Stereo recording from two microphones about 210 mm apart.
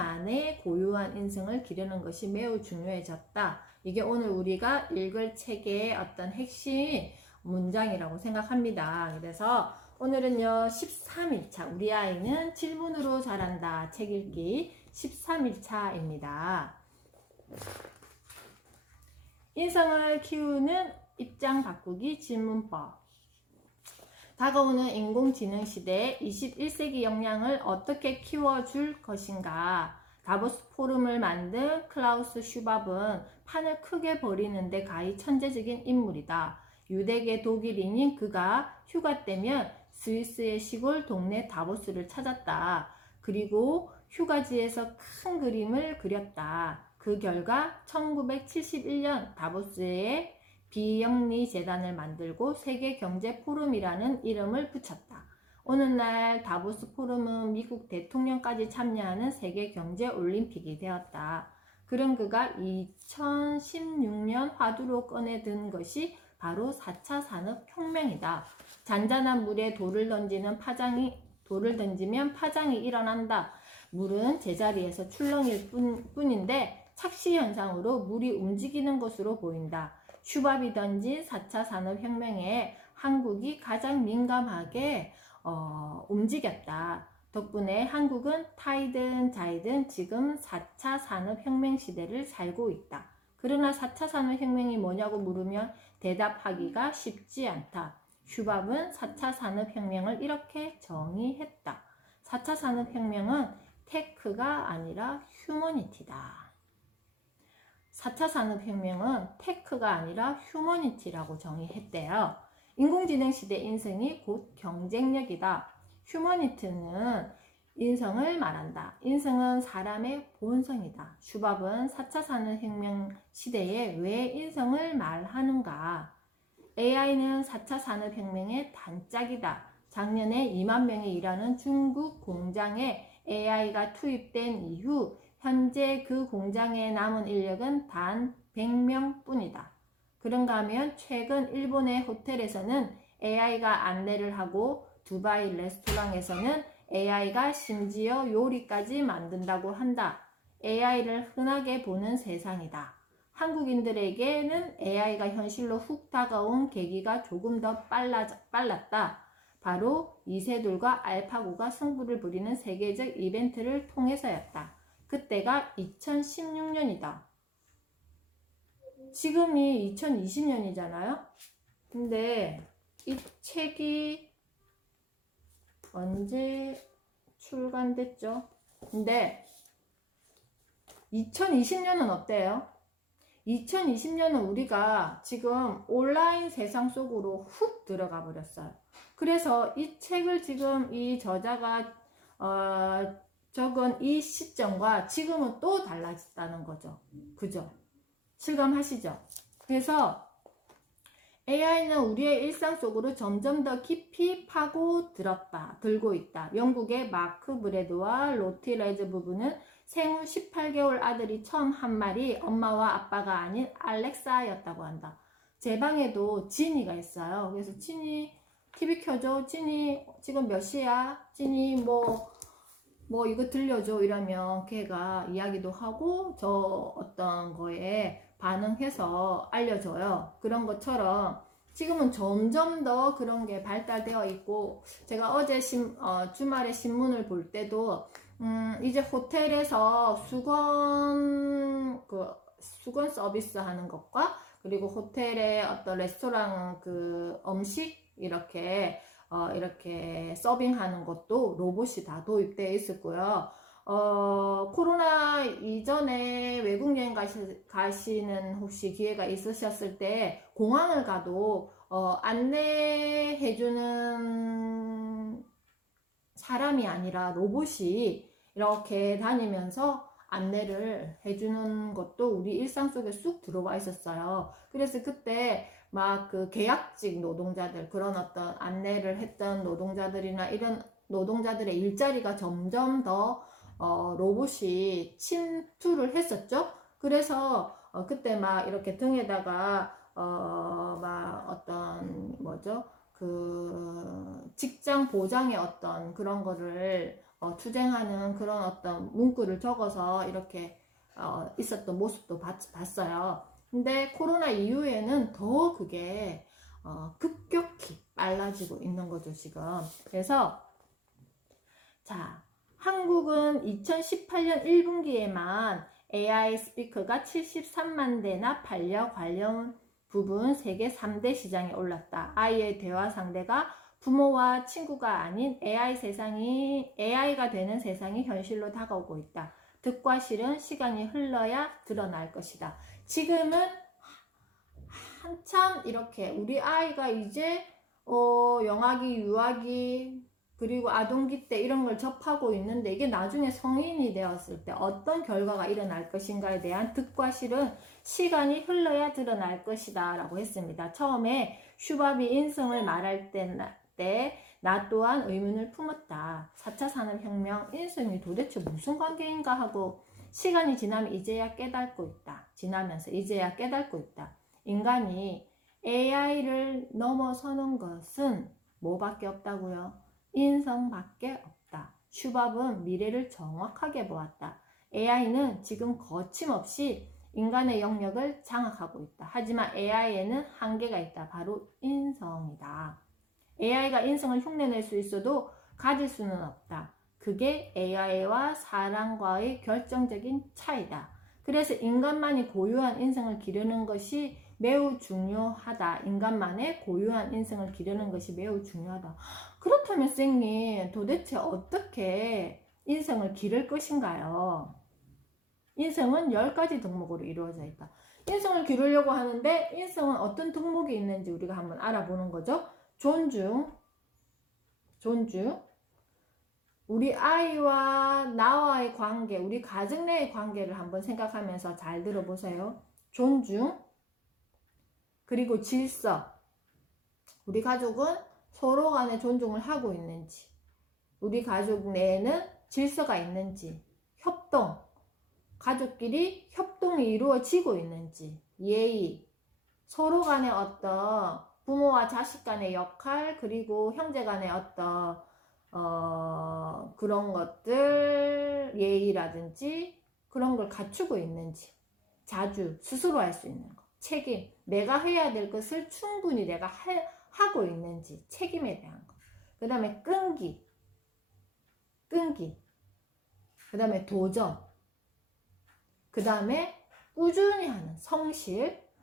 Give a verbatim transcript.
안에 고유한 인생을 기르는 것이 매우 중요해졌다. 이게 오늘 우리가 읽을 책의 어떤 핵심 문장이라고 생각합니다. 그래서 오늘은요 십삼 일차, 우리 아이는 질문으로 자란다 책 읽기 십삼 일차입니다. 인성을 키우는 입장 바꾸기 질문법. 다가오는 인공지능 시대 이십일 세기 역량을 어떻게 키워줄 것인가. 다보스 포럼을 만든 클라우스 슈밥은 판을 크게 벌이는데 가히 천재적인 인물이다. 유대계 독일인인 그가 휴가 때면 스위스의 시골 동네 다보스를 찾았다. 그리고 휴가지에서 큰 그림을 그렸다. 그 결과 천구백칠십일 년 다보스에 비영리 재단을 만들고 세계 경제 포럼이라는 이름을 붙였다. 오늘날 다보스 포럼은 미국 대통령까지 참여하는 세계 경제 올림픽이 되었다. 그런 그가 이천십육 년 화두로 꺼내든 것이 바로 사 차 산업혁명이다. 잔잔한 물에 돌을 던지는 파장이 돌을 던지면 파장이 일어난다. 물은 제자리에서 출렁일 뿐, 뿐인데 착시 현상으로 물이 움직이는 것으로 보인다. 슈밥이 던진 사 차 산업혁명에 한국이 가장 민감하게 어, 움직였다. 덕분에 한국은 타이든 자이든 지금 사 차 산업혁명 시대를 살고 있다. 그러나 사 차 산업혁명이 뭐냐고 물으면 대답하기가 쉽지 않다. 슈밥은 사 차 산업혁명을 이렇게 정의했다. 사 차 산업혁명은 테크가 아니라 휴머니티다. 사 차 산업혁명은 테크가 아니라 휴머니티라고 정의했대요. 인공지능 시대 인성이 곧 경쟁력이다. 휴머니티는 인성을 말한다. 인성은 사람의 본성이다. 슈밥은 사 차 산업혁명 시대에 왜 인성을 말하는가? 에이아이는 사 차 산업혁명의 단짝이다. 작년에 이만 명이 일하는 중국 공장에 에이아이가 투입된 이후 현재 그 공장에 남은 인력은 단 백 명 뿐이다. 그런가 하면 최근 일본의 호텔에서는 에이아이가 안내를 하고 두바이 레스토랑에서는 에이아이가 심지어 요리까지 만든다고 한다. 에이아이를 흔하게 보는 세상이다. 한국인들에게는 에이아이가 현실로 훅 다가온 계기가 조금 더 빨라, 빨랐다. 바로 이세돌과 알파고가 승부를 부리는 세계적 이벤트를 통해서였다. 그때가 이천십육 년이다. 지금이 이천이십 년이잖아요. 근데 이 책이 언제 출간됐죠? 근데 이천이십 년은 어때요? 이천이십 년은 우리가 지금 온라인 세상 속으로 훅 들어가 버렸어요. 그래서 이 책을 지금 이 저자가 어, 적은 이 시점과 지금은 또 달라졌다는 거죠. 그죠? 실감하시죠? 그래서 에이아이는 우리의 일상 속으로 점점 더 깊이 파고 들었다, 들고 있다. 영국의 마크 브래드와 로티 레즈 부부는 생후 십팔 개월 아들이 처음 한 말이 엄마와 아빠가 아닌 알렉사였다고 한다. 제 방에도 지니가 있어요. 그래서 지니 티비 켜줘. 지니 지금 몇 시야? 지니 뭐 뭐 이거 들려줘 이러면 걔가 이야기도 하고 저 어떤 거에 반응해서 알려줘요. 그런 것처럼 지금은 점점 더 그런 게 발달되어 있고, 제가 어제 신, 어, 주말에 신문을 볼 때도 음, 이제 호텔에서 수건 그 수건 서비스 하는 것과 그리고 호텔의 어떤 레스토랑 그 음식 이렇게 어, 이렇게 서빙하는 것도 로봇이 다 도입되어 있었고요. 어, 코로나 이전에 외국 여행 가시, 가시는 혹시 기회가 있으셨을 때 공항을 가도 어, 안내해주는 사람이 아니라 로봇이 이렇게 다니면서 안내를 해주는 것도 우리 일상 속에 쑥 들어와 있었어요. 그래서 그때 막 그 계약직 노동자들, 그런 어떤 안내를 했던 노동자들이나 이런 노동자들의 일자리가 점점 더 어, 로봇이 침투를 했었죠. 그래서 어, 그때 막 이렇게 등에다가 어, 막 어떤 뭐죠? 그 직장 보장의 어떤 그런 거를 어, 투쟁하는 그런 어떤 문구를 적어서 이렇게 어, 있었던 모습도 봤, 봤어요. 근데 코로나 이후에는 더 그게 어, 급격히 빨라지고 있는 거죠, 지금. 그래서 자, 한국은 이천십팔 년 일 분기에만 에이아이 스피커가 칠십삼만 대나 반려 관련 부분 세계 삼 대 시장에 올랐다. 아이의 대화 상대가 부모와 친구가 아닌 에이아이 세상이, 에이아이가 되는 세상이 현실로 다가오고 있다. 득과 실은 시간이 흘러야 드러날 것이다. 지금은 한참 이렇게 우리 아이가 이제 어, 영아기, 유아기, 그리고 아동기 때 이런 걸 접하고 있는데 이게 나중에 성인이 되었을 때 어떤 결과가 일어날 것인가에 대한 득과 실은 시간이 흘러야 드러날 것이다 라고 했습니다. 처음에 슈밥이 인성을 말할 때 나 또한 의문을 품었다. 사 차 산업혁명, 인성이 도대체 무슨 관계인가 하고 시간이 지나면 이제야 깨닫고 있다. 지나면서 이제야 깨닫고 있다. 인간이 에이아이를 넘어서는 것은 뭐밖에 없다고요? 인성밖에 없다. 슈밥은 미래를 정확하게 보았다. 에이아이는 지금 거침없이 인간의 영역을 장악하고 있다. 하지만 에이아이에는 한계가 있다. 바로 인성이다. 에이아이가 인성을 흉내낼 수 있어도 가질 수는 없다. 그게 에이아이와 사람과의 결정적인 차이다. 그래서 인간만이 고유한 인성을 기르는 것이 매우 중요하다. 인간만의 고유한 인성을 기르는 것이 매우 중요하다. 그렇다면 쌩님, 도대체 어떻게 인성을 기를 것인가요? 인성은 열 가지 덕목으로 이루어져 있다. 인성을 기르려고 하는데 인성은 어떤 덕목이 있는지 우리가 한번 알아보는 거죠. 존중, 존중, 우리 아이와 나와의 관계, 우리 가정 내의 관계를 한번 생각하면서 잘 들어보세요. 존중, 그리고 질서, 우리 가족은 서로 간에 존중을 하고 있는지, 우리 가족 내에는 질서가 있는지, 협동, 가족끼리 협동이 이루어지고 있는지, 예의, 서로 간의 어떤 부모와 자식 간의 역할, 그리고 형제 간의 어떤 어, 그런 것들, 예의라든지 그런 걸 갖추고 있는지, 자주 스스로 할 수 있는 것, 책임, 내가 해야 될 것을 충분히 내가 하, 하고 있는지, 책임에 대한 것. 그 다음에 끈기, 끈기, 그 다음에 도전, 그 다음에 꾸준히 하는 성실,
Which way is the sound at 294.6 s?
10° left (ahead or behind).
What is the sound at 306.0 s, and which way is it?
A woman's voice, 10° left (ahead or behind).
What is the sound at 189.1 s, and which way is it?
A woman's voice, 10° left (ahead or behind).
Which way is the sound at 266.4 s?
10° left (ahead or behind).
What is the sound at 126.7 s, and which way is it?
A woman's voice, 10° left (ahead or behind).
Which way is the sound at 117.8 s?
10° left (ahead or behind).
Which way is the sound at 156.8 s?
10° left (ahead or behind).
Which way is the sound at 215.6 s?
10° left (ahead or behind).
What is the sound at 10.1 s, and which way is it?
A woman's voice, 10° left (ahead or behind).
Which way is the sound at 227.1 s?
10° left (ahead or behind).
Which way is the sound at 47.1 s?
10° left (ahead or behind).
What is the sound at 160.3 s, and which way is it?
A woman's voice, 10° left (ahead or behind).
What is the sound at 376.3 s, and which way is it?
A woman's voice, 10° left (ahead or behind).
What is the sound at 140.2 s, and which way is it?
A woman's voice, 10° left (ahead or behind).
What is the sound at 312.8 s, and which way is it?
A woman's voice, 10° left (ahead or behind).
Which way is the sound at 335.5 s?
10° left (ahead or behind).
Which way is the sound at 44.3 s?
10° left (ahead or behind).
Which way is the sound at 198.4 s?
10° left (ahead or behind).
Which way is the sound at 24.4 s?
90° left.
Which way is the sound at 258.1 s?
10° left (ahead or behind).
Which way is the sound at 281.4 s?
10° left (ahead or behind).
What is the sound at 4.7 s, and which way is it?
A woman's voice, 10° left (ahead or behind).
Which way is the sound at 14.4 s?
10° left (ahead or behind).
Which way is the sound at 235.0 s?
10° left (ahead or behind).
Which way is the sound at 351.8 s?
10° left (ahead or behind).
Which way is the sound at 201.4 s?
10° left (ahead or behind).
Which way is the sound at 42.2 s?
10° left (ahead or behind).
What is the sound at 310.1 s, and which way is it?
A woman's voice, 10° left (ahead or behind).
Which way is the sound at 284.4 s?
10° left (ahead or behind).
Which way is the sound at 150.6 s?
10° left (ahead or behind).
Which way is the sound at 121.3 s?
10° left (ahead or behind).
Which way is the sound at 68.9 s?
10° left (ahead or behind).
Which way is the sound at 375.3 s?
10° left (ahead or behind).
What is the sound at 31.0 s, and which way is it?
A woman's voice, 10° left (ahead or behind).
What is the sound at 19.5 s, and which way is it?
A woman's voice, 10° left (ahead or behind).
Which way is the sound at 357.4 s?
10° left (ahead or behind).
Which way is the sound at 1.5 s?
10° left (ahead or behind).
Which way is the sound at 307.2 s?
10° left (ahead or behind).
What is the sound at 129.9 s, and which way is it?
A woman's voice, 10° left (ahead or behind).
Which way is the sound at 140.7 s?
10° left (ahead or behind).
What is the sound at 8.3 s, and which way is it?
A woman's voice, 50° left (ahead or behind).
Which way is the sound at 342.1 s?
15° left (ahead or behind).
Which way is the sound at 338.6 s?
10° left (ahead or behind).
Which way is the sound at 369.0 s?
10° left (ahead or behind).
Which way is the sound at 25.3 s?
10° left (ahead or behind).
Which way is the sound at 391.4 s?
10° left (ahead or behind).